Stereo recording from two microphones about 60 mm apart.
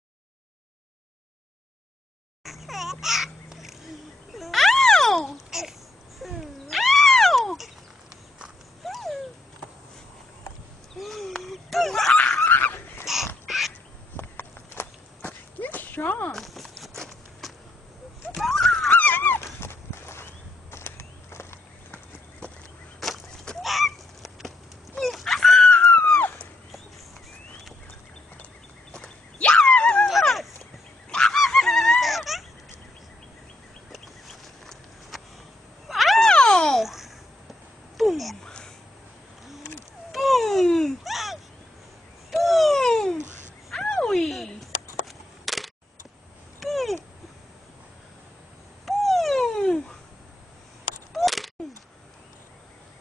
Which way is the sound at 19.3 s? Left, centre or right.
Left.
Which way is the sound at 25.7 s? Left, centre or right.
Centre.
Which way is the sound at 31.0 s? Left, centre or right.
Centre.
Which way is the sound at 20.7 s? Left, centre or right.
Left.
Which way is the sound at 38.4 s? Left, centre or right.
Centre.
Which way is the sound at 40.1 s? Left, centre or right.
Centre.